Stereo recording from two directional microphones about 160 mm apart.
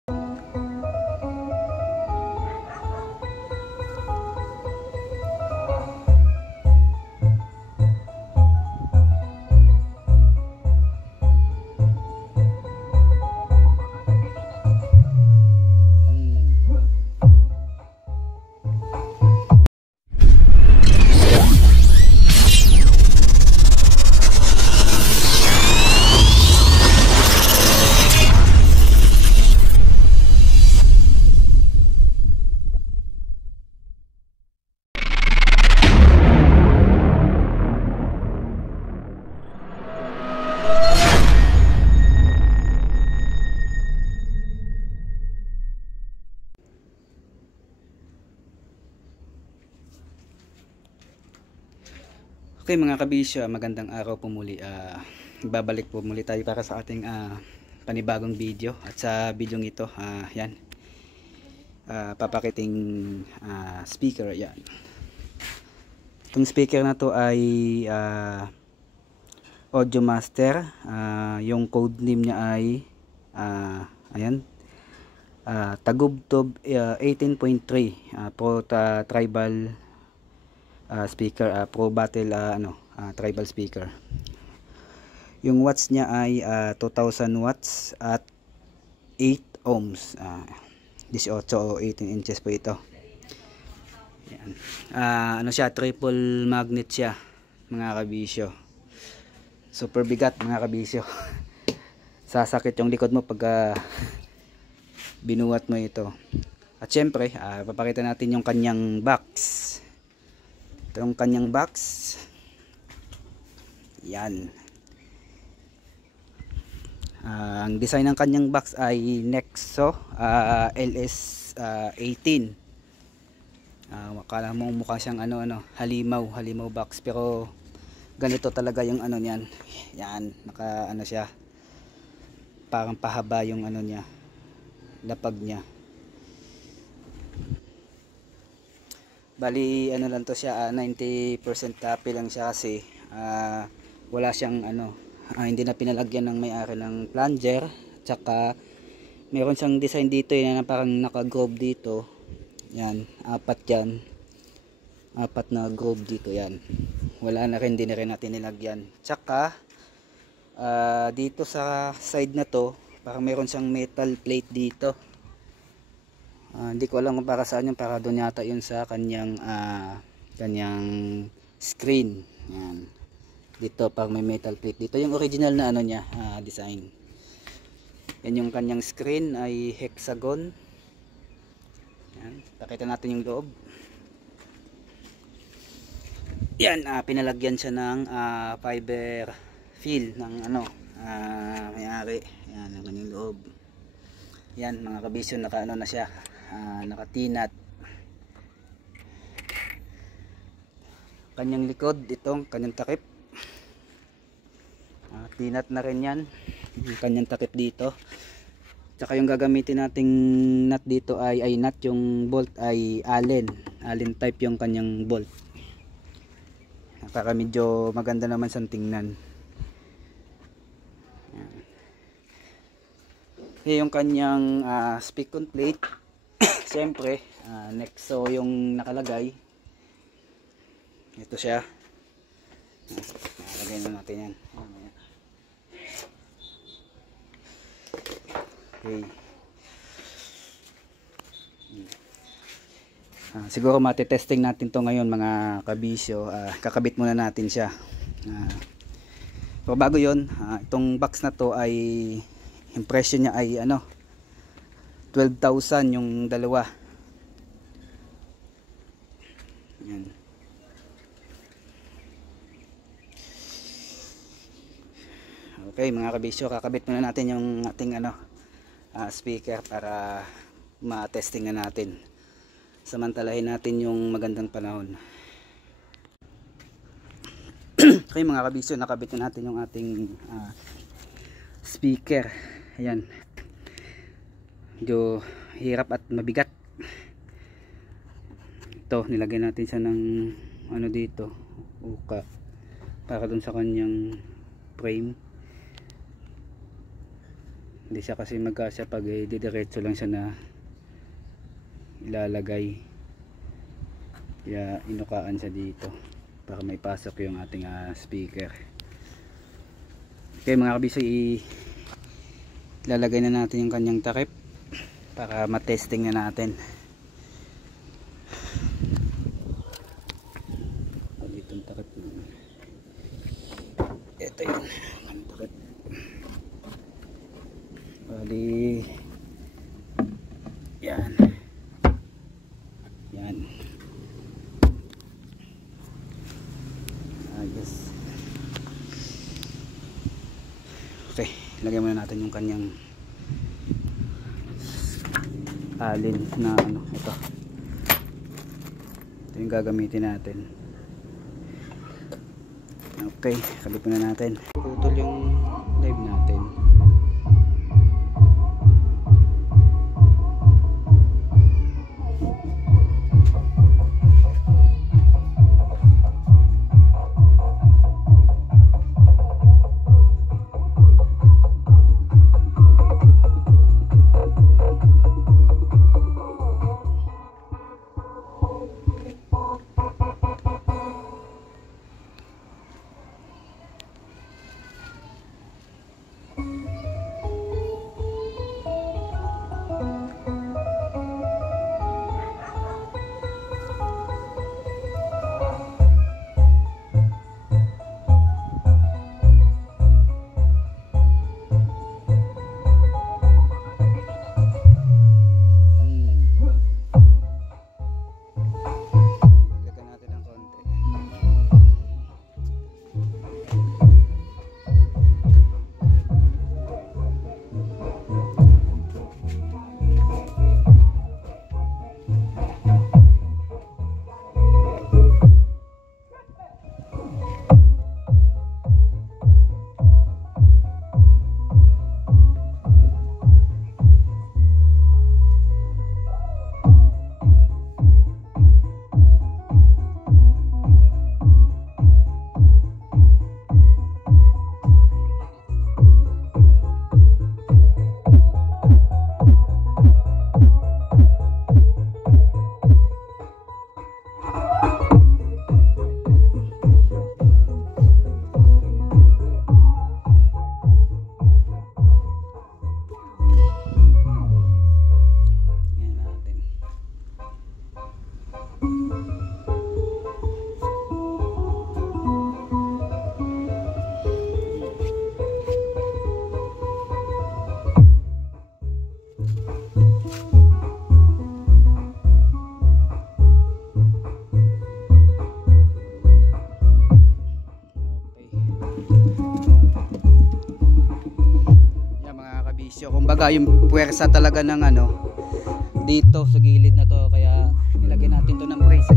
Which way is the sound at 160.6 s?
30° right (ahead or behind).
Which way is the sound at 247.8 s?
20° right (ahead or behind).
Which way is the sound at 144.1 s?
70° right (ahead or behind).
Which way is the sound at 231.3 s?
5° right (ahead or behind).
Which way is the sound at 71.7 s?
30° left (ahead or behind).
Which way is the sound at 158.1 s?
30° right (ahead or behind).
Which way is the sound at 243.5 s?
20° right (ahead or behind).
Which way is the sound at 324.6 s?
55° right (ahead or behind).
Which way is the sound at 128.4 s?
10° right (ahead or behind).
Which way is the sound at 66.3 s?
10° left (ahead or behind).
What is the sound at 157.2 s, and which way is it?
Speech, 65° right (ahead or behind).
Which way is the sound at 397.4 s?
5° left (ahead or behind).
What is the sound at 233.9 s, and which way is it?
Speech, 5° right (ahead or behind).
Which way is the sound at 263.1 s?
15° right (ahead or behind).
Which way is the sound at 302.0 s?
20° right (ahead or behind).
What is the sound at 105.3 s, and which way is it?
Speech, 10° left (ahead or behind).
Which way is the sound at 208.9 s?
10° right (ahead or behind).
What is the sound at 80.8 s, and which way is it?
Speech, 10° left (ahead or behind).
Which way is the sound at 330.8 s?
5° right (ahead or behind).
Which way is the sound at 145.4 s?
90° right.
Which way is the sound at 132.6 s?
15° right (ahead or behind).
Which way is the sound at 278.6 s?
10° right (ahead or behind).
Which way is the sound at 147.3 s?
45° right (ahead or behind).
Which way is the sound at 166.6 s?
20° right (ahead or behind).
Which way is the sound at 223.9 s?
15° right (ahead or behind).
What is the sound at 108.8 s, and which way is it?
Speech, 15° right (ahead or behind).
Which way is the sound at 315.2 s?
30° right (ahead or behind).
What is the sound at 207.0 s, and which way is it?
Speech, 55° right (ahead or behind).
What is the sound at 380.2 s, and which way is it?
Music, 5° left (ahead or behind).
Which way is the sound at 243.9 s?
45° right (ahead or behind).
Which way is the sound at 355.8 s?
15° right (ahead or behind).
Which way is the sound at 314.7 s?
45° right (ahead or behind).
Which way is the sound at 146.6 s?
25° right (ahead or behind).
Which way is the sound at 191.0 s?
10° right (ahead or behind).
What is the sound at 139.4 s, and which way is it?
Speech, 25° right (ahead or behind).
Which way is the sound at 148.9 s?
45° right (ahead or behind).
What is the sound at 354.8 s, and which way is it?
Speech, 15° right (ahead or behind).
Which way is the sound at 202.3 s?
5° right (ahead or behind).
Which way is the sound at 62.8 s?
15° left (ahead or behind).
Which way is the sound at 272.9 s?
Centre (ahead or behind).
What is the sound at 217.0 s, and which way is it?
Speech, 15° right (ahead or behind).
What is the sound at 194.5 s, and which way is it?
Speech, 25° right (ahead or behind).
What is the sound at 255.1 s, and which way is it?
Speech, 25° right (ahead or behind).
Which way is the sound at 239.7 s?
Centre (ahead or behind).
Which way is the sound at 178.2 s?
10° right (ahead or behind).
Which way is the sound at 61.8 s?
5° right (ahead or behind).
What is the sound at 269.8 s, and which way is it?
Speech, 5° right (ahead or behind).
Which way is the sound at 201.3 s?
35° right (ahead or behind).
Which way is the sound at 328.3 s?
10° right (ahead or behind).